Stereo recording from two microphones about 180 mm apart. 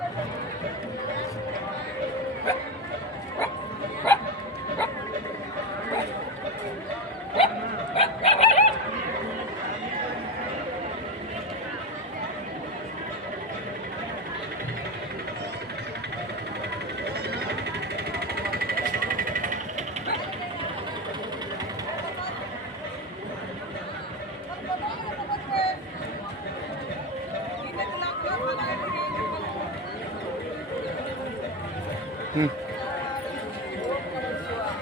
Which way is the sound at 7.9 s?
35° left (ahead or behind).